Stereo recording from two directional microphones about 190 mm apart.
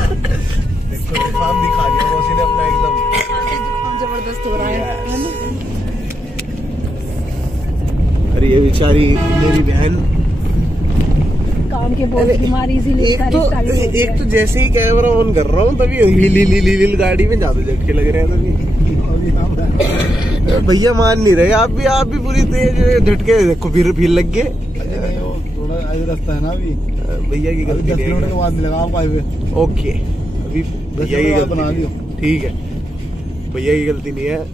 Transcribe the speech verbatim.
देखो काम दिखा दिया मौसी ने अपना एकदम जबरदस्त हो रहा है। अरे ये बेचारी मेरी बहन काम के बोझ की मारी इसीलिए एक तो एक तो जैसे ही कैमरा ऑन कर रहा हूँ तभी हिल हिल हिल हिल गाड़ी में ज्यादा झटके लग रहे हैं तभी। भैया मान नहीं रहे आप भी आप भी पूरी तेज झटके देखो फिर फिर लग गए। थोड़ा रास्ता है ना अभी भैया की गलती नहीं है। बाद में लगा हाईवे ओके अभी भैया की गलती ठीक है भैया की गलती नहीं है।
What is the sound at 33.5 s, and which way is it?
Speech, 5° right (ahead or behind).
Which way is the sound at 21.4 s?
5° right (ahead or behind).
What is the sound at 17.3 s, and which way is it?
Speech, 10° right (ahead or behind).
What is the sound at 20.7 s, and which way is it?
Speech, 20° right (ahead or behind).